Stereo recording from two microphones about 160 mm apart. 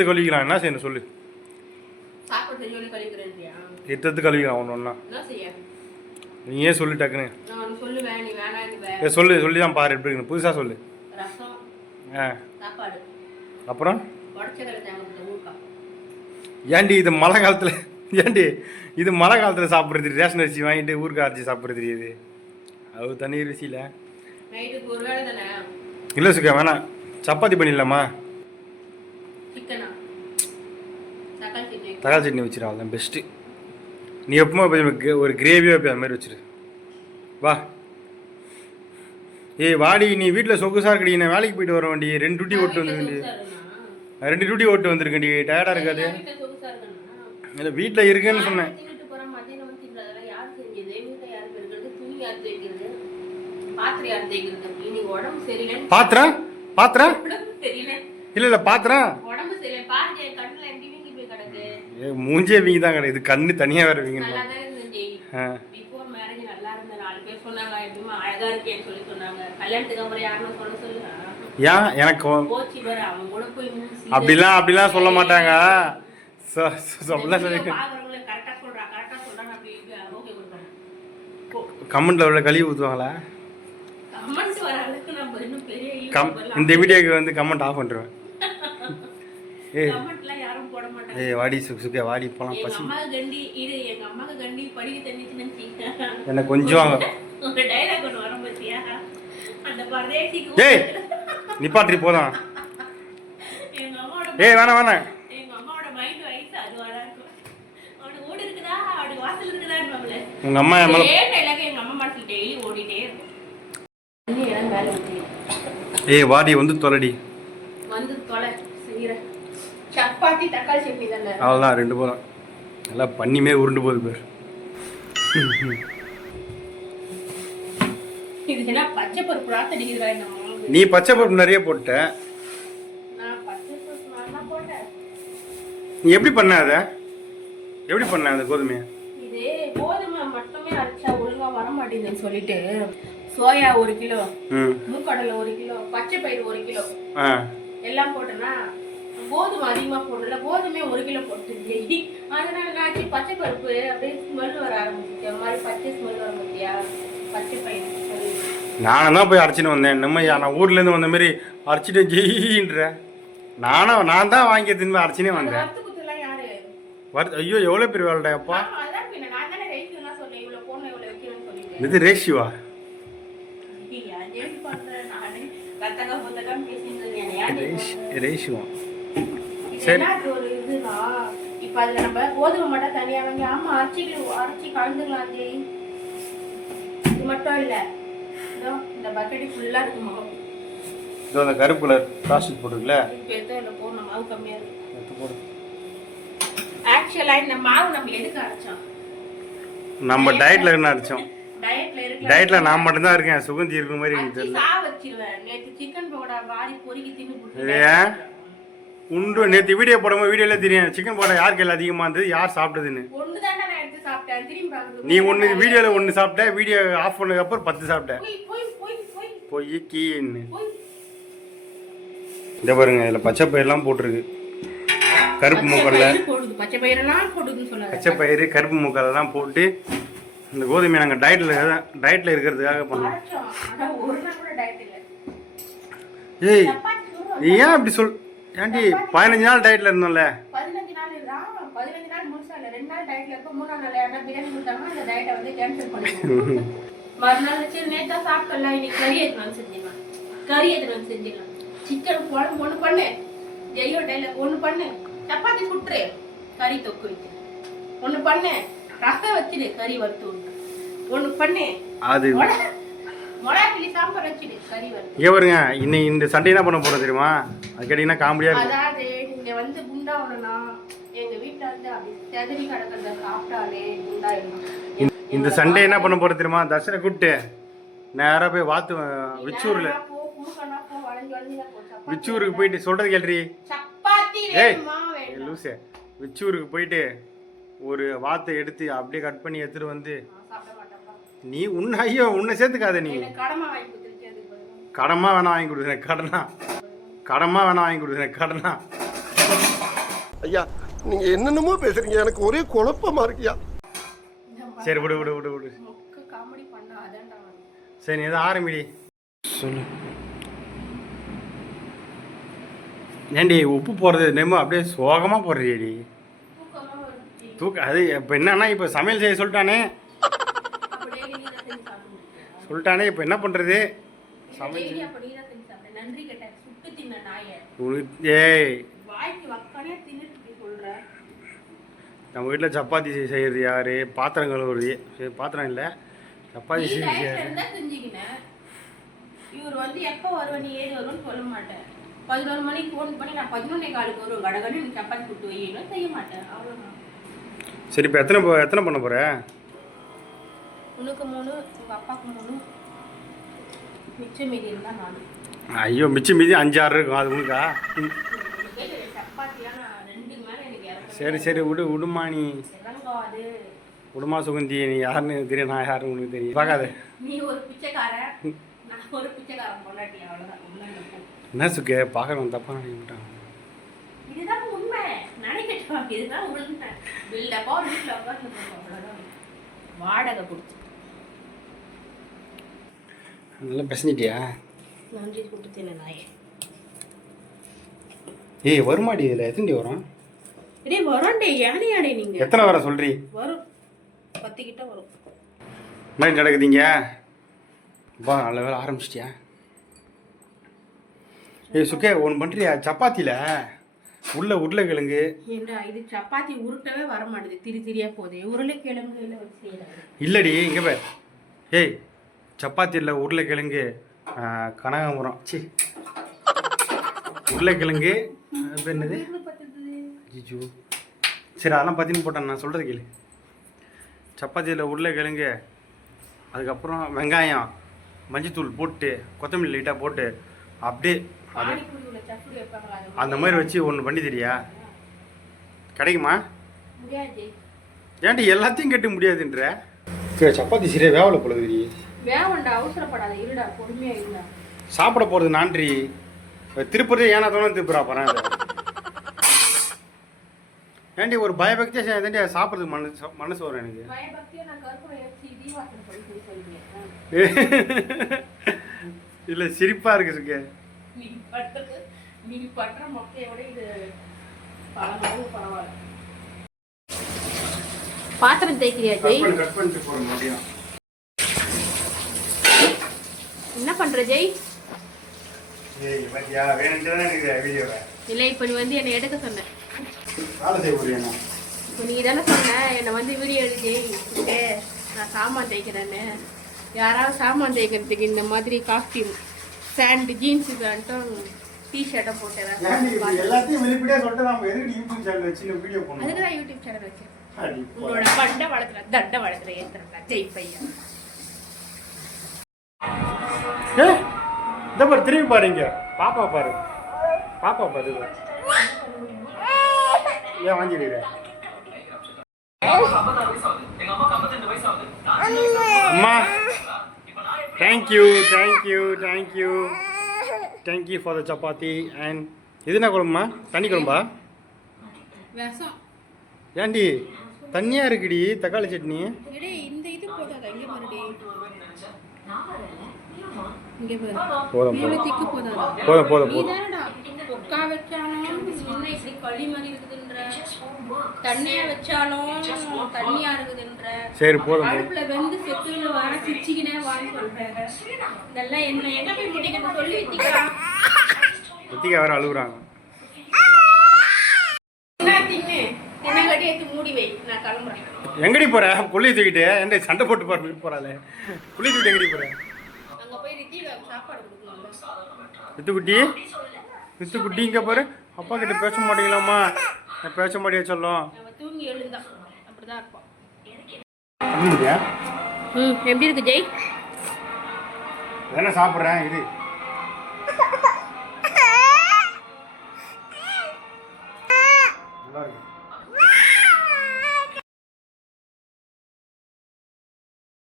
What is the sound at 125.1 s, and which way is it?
Speech, centre (ahead or behind).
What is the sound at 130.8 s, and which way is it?
A man's voice, 5° left (ahead or behind).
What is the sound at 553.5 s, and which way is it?
Baby cry, 45° right (ahead or behind).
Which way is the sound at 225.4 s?
Centre (ahead or behind).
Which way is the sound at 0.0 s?
Centre (ahead or behind).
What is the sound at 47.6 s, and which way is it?
A man's voice, centre (ahead or behind).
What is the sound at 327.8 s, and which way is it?
Speech, centre (ahead or behind).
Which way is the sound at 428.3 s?
15° right (ahead or behind).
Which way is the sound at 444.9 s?
Centre (ahead or behind).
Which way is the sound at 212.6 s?
5° left (ahead or behind).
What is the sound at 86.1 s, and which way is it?
A man's voice, 5° left (ahead or behind).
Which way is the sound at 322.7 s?
5° right (ahead or behind).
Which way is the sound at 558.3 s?
Centre (ahead or behind).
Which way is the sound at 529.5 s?
70° right (ahead or behind).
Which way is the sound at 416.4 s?
Centre (ahead or behind).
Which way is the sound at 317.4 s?
15° right (ahead or behind).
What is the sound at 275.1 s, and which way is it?
A man's voice, centre (ahead or behind).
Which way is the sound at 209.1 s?
5° left (ahead or behind).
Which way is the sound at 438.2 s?
Centre (ahead or behind).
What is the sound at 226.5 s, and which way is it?
Speech, 90° right.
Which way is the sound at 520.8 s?
5° left (ahead or behind).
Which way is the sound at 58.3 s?
Centre (ahead or behind).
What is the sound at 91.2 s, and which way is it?
A man's voice, 5° right (ahead or behind).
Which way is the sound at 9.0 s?
Centre (ahead or behind).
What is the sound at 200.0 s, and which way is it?
A man's voice, 5° left (ahead or behind).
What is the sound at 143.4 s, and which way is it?
A woman's voice, 90° right.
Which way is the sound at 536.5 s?
30° right (ahead or behind).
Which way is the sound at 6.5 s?
Centre (ahead or behind).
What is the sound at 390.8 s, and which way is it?
A woman's voice, 70° right (ahead or behind).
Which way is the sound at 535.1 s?
65° right (ahead or behind).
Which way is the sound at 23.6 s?
Centre (ahead or behind).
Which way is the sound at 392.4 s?
Centre (ahead or behind).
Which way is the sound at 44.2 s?
Centre (ahead or behind).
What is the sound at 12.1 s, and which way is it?
A man's voice, centre (ahead or behind).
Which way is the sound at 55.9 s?
5° right (ahead or behind).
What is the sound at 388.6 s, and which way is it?
Speech, centre (ahead or behind).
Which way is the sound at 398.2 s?
5° left (ahead or behind).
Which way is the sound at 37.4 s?
Centre (ahead or behind).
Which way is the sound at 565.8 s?
10° right (ahead or behind).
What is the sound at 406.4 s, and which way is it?
A woman's voice, 90° right.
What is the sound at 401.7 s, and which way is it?
Speech, centre (ahead or behind).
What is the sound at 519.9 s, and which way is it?
Baby cry, 35° right (ahead or behind).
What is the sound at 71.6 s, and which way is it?
A man's voice, centre (ahead or behind).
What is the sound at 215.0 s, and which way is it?
A man's voice, centre (ahead or behind).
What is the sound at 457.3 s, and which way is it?
Speech, centre (ahead or behind).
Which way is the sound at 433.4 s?
15° right (ahead or behind).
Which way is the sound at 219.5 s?
5° left (ahead or behind).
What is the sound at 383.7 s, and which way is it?
Speech, centre (ahead or behind).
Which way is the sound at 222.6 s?
Centre (ahead or behind).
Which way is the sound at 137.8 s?
Centre (ahead or behind).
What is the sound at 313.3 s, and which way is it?
Speech, centre (ahead or behind).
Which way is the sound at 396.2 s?
Centre (ahead or behind).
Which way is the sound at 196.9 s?
55° right (ahead or behind).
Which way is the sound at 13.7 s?
5° left (ahead or behind).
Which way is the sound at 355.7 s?
Centre (ahead or behind).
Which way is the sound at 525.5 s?
70° right (ahead or behind).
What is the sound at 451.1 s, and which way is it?
Speech, 5° left (ahead or behind).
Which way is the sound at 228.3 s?
10° right (ahead or behind).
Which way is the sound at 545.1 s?
20° right (ahead or behind).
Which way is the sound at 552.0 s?
Centre (ahead or behind).